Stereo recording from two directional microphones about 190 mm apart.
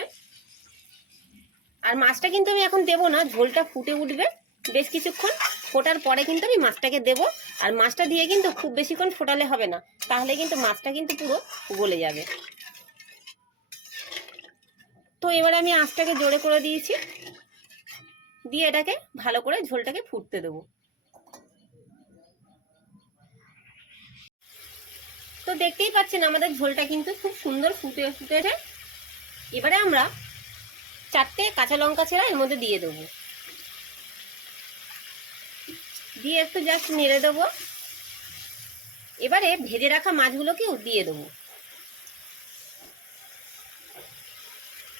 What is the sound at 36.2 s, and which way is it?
Speech, 40° right (ahead or behind).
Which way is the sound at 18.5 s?
40° right (ahead or behind).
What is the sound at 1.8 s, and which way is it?
A woman's voice, 40° right (ahead or behind).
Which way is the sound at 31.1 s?
35° right (ahead or behind).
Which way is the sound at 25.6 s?
40° right (ahead or behind).